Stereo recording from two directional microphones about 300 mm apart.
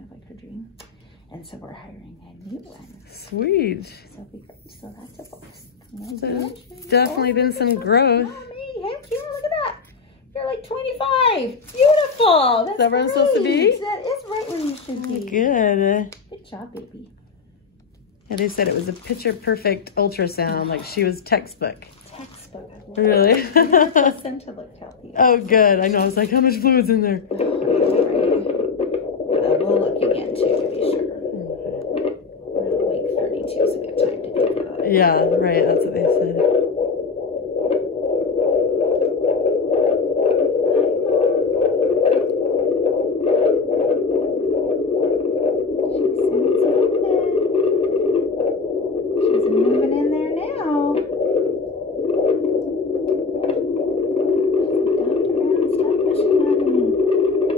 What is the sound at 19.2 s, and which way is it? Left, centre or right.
Speech, left.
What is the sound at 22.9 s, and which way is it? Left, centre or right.
A man's voice, left.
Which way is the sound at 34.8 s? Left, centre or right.
Left.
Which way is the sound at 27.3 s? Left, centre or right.
Centre.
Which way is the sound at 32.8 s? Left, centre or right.
Centre.